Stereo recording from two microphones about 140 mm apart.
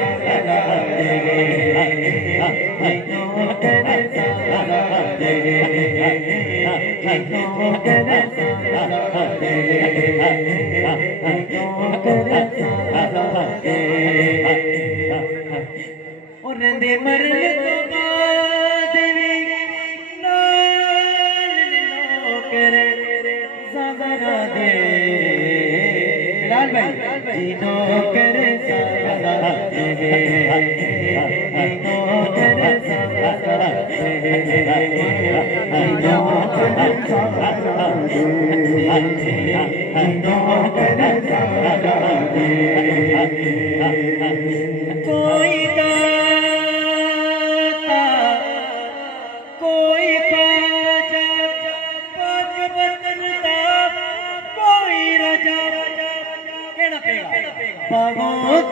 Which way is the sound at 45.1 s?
75° left (ahead or behind).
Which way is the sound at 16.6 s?
75° left (ahead or behind).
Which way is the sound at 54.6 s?
75° left (ahead or behind).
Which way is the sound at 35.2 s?
65° left (ahead or behind).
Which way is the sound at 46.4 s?
80° left.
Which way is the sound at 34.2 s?
70° left (ahead or behind).